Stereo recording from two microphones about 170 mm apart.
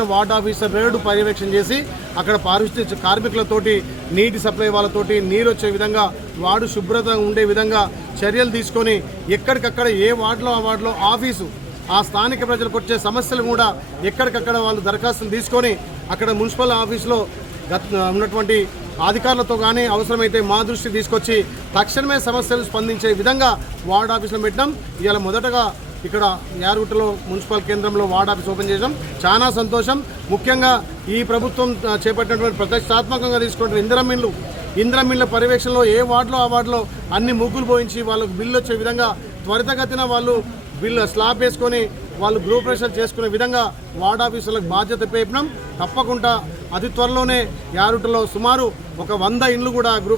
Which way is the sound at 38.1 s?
35° right (ahead or behind).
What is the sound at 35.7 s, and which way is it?
Speech, 35° right (ahead or behind).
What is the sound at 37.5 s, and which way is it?
A man's voice, 10° right (ahead or behind).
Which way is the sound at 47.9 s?
35° right (ahead or behind).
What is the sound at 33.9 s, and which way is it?
A man's voice, 10° right (ahead or behind).